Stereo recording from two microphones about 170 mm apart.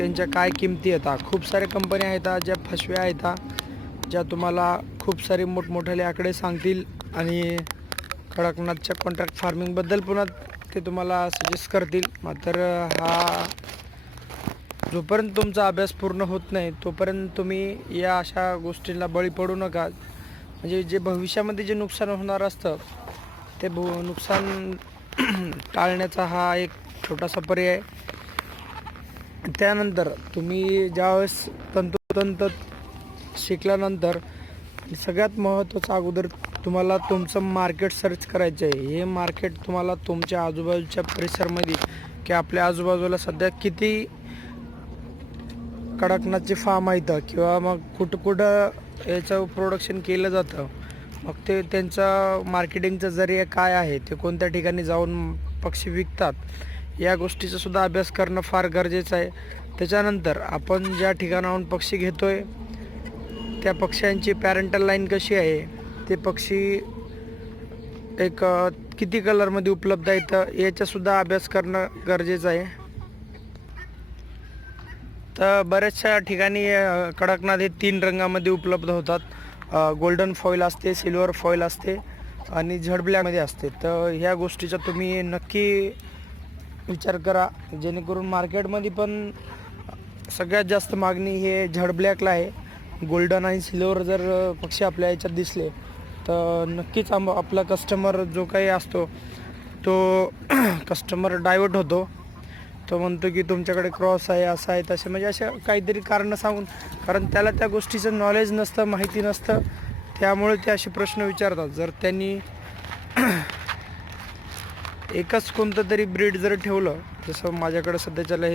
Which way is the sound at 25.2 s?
5° right (ahead or behind).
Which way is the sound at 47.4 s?
30° right (ahead or behind).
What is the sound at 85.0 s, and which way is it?
Speech, 15° right (ahead or behind).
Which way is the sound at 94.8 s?
25° right (ahead or behind).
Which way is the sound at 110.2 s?
5° right (ahead or behind).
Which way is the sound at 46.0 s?
20° right (ahead or behind).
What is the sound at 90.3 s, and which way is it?
Speech, 5° right (ahead or behind).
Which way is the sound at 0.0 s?
Centre (ahead or behind).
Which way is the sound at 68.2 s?
Centre (ahead or behind).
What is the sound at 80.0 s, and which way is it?
Speech, 20° right (ahead or behind).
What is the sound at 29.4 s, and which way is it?
Speech, 15° right (ahead or behind).